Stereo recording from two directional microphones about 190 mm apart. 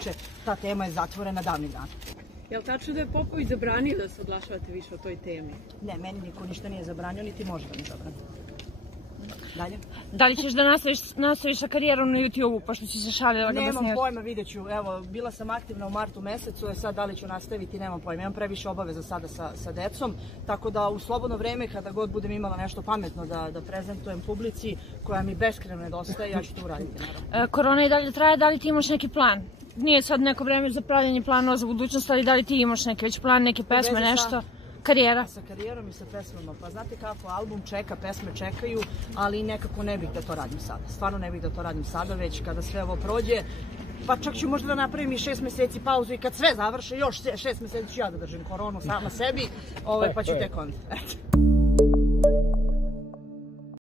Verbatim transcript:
Ta tema je zatvorena davnih dana. Je li tačno da je Popović zabranio da se oglašavate više o toj temi? Ne, meni niko ništa nije zabranio, niti može da mi zabrani. Dalje? Da li ćeš da nastaviš sa karijerom na YouTube-u, pošto si se šalila da Nemam pojma, vidjet ću. Evo, bila sam aktivna u martu mesecu, je sad da li ću nastaviti, nemam pojma. Imam previše obaveza sada sa, sa decom, tako da u slobodno vreme, kada god budem imala nešto pametno da, da prezentujem publici, koja mi beskrajno nedostaje, ja ću to uraditi, naravno. E, korona i dalje traje, da li ti imaš neki plan? Nije sad neko vreme za pravljenje planova za budućnost, ali da li ti imaš neki već plan, neke pesme, nešto? Karijera? Sa karijerom i sa pesmama. Pa znate kako, album čeka, pesme čekaju, ali nekako ne bih da to radim sada. Stvarno ne bih da to radim sada, već kada sve ovo prođe. Pa čak ću možda da napravim i šest meseci pauzu i kad sve završe, još šest meseci ću ja da držim koronu sama sebi, pa ću tek onda.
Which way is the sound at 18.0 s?
Centre (ahead or behind).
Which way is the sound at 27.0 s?
30° left (ahead or behind).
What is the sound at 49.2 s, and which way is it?
Speech, centre (ahead or behind).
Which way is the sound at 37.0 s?
Centre (ahead or behind).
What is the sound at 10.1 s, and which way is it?
Speech, 30° left (ahead or behind).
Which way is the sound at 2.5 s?
60° right (ahead or behind).